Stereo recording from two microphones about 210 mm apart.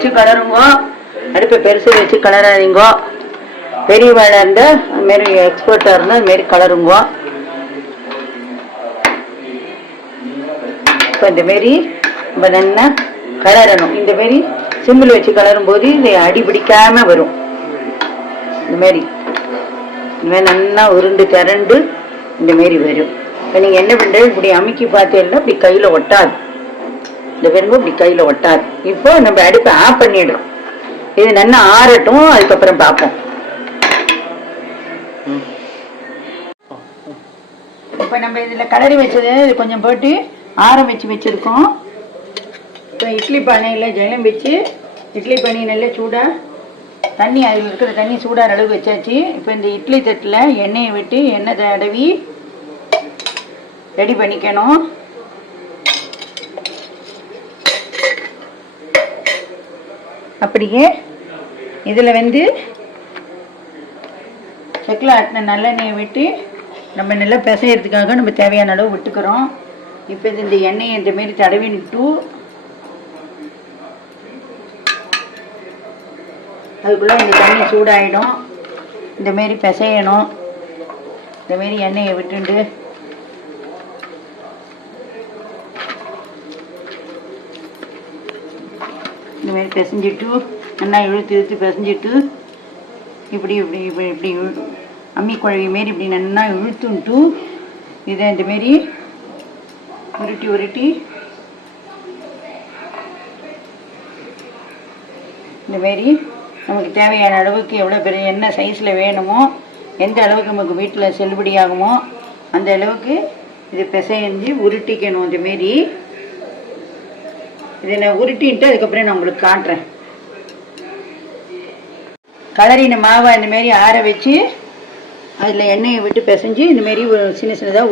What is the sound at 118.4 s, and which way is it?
A woman's voice, 35° left (ahead or behind).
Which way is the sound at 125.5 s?
45° left (ahead or behind).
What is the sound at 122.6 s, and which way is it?
A woman's voice, 50° left (ahead or behind).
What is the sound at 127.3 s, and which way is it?
A woman's voice, 30° left (ahead or behind).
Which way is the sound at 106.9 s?
50° left (ahead or behind).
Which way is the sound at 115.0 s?
40° left (ahead or behind).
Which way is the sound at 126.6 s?
55° left (ahead or behind).